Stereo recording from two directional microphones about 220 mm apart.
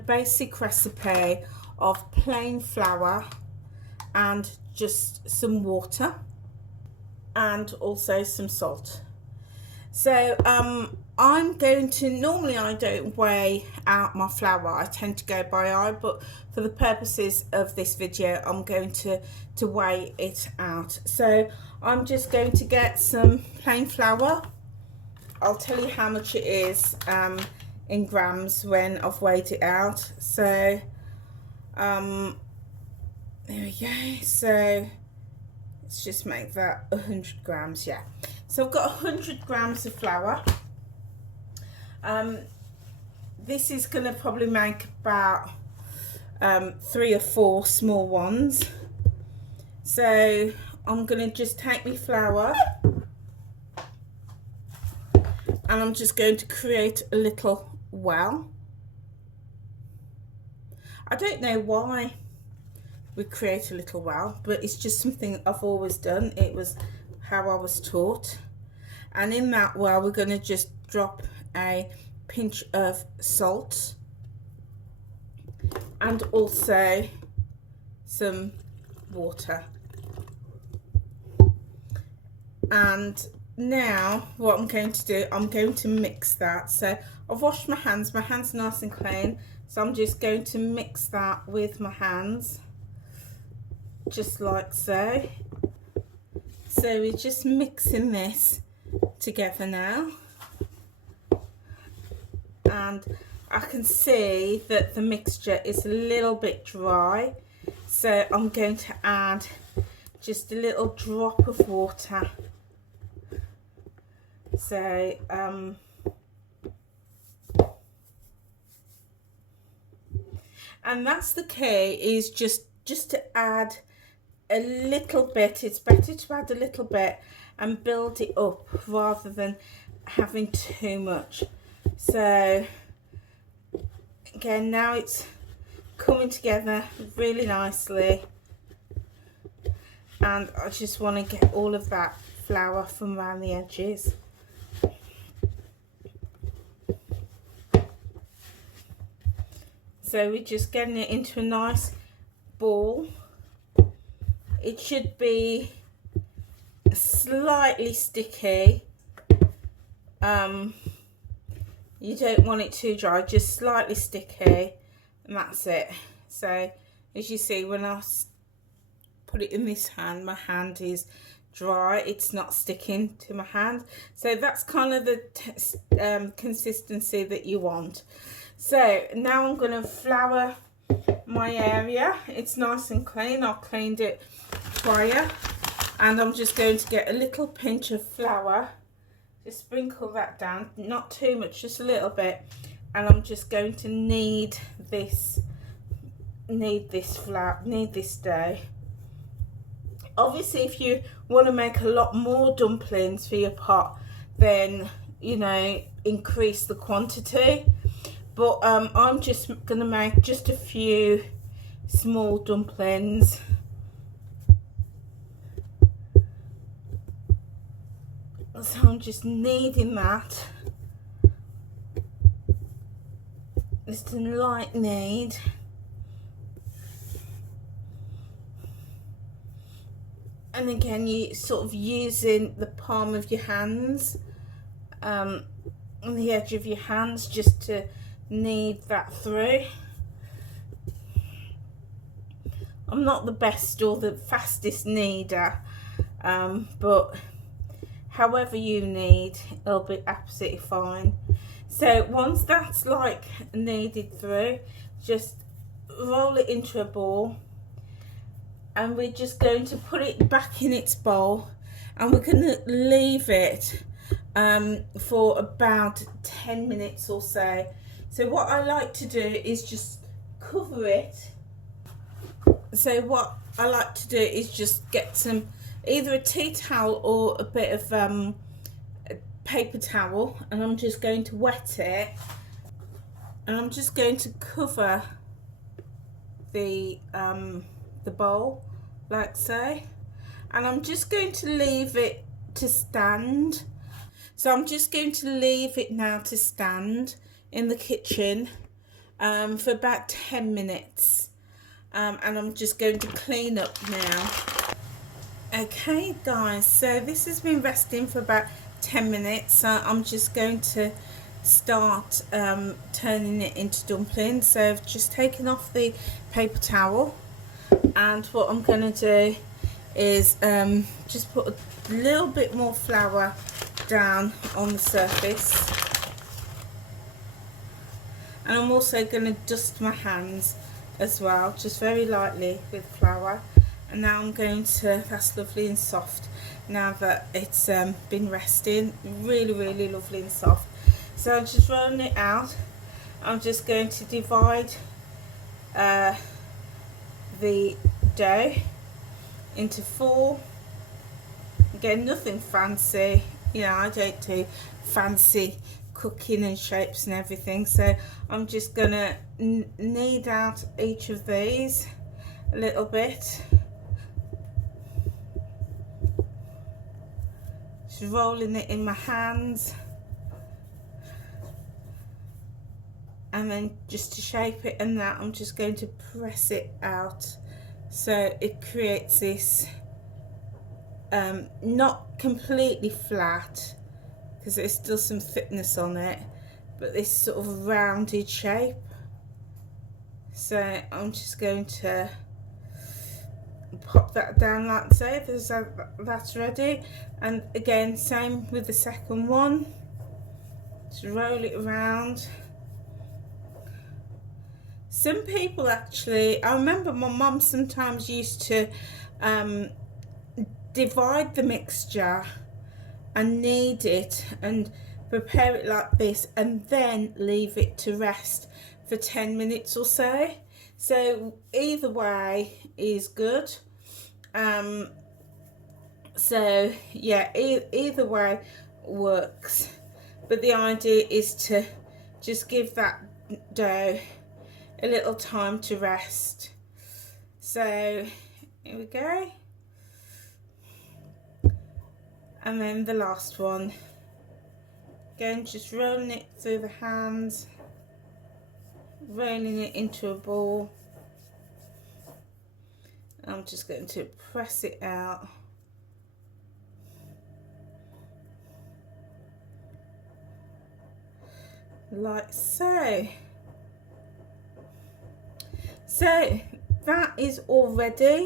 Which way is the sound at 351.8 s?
40° right (ahead or behind).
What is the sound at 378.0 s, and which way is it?
A woman's voice, 50° right (ahead or behind).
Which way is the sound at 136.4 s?
40° right (ahead or behind).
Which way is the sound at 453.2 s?
45° right (ahead or behind).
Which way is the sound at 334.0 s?
50° right (ahead or behind).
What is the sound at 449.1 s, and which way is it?
Speech, 45° right (ahead or behind).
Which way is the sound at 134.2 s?
40° right (ahead or behind).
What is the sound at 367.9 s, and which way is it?
A woman's voice, 45° right (ahead or behind).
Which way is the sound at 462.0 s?
50° right (ahead or behind).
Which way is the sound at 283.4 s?
50° right (ahead or behind).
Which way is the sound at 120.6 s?
40° right (ahead or behind).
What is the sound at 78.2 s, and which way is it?
Speech, 50° right (ahead or behind).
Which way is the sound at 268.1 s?
55° right (ahead or behind).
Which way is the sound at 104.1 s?
40° right (ahead or behind).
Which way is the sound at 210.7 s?
30° right (ahead or behind).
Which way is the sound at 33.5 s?
55° right (ahead or behind).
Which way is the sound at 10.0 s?
40° right (ahead or behind).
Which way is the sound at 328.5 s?
50° right (ahead or behind).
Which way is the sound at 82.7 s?
50° right (ahead or behind).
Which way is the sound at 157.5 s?
45° right (ahead or behind).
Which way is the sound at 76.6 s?
55° right (ahead or behind).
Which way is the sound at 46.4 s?
50° right (ahead or behind).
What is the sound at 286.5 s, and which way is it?
A woman's voice, 50° right (ahead or behind).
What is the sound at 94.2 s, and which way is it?
Speech, 40° right (ahead or behind).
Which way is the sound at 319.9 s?
50° right (ahead or behind).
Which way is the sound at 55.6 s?
50° right (ahead or behind).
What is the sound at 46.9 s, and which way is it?
Speech, 55° right (ahead or behind).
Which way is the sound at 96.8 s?
45° right (ahead or behind).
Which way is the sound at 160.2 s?
40° right (ahead or behind).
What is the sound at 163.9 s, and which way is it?
Speech, 45° right (ahead or behind).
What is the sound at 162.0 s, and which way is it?
Speech, 40° right (ahead or behind).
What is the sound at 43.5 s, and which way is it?
A woman's voice, 35° right (ahead or behind).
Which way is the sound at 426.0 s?
45° right (ahead or behind).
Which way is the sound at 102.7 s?
40° right (ahead or behind).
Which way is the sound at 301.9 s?
40° right (ahead or behind).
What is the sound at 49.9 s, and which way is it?
Speech, 55° right (ahead or behind).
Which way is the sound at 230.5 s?
40° right (ahead or behind).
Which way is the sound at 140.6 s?
40° right (ahead or behind).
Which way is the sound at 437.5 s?
50° right (ahead or behind).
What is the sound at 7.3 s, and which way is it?
Speech, 25° right (ahead or behind).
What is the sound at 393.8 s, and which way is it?
A woman's voice, 50° right (ahead or behind).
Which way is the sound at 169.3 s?
50° right (ahead or behind).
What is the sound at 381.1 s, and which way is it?
A woman's voice, 50° right (ahead or behind).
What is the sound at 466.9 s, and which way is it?
Speech, 50° right (ahead or behind).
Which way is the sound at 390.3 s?
50° right (ahead or behind).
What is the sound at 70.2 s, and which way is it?
Speech, 50° right (ahead or behind).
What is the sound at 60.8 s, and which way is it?
Speech, 50° right (ahead or behind).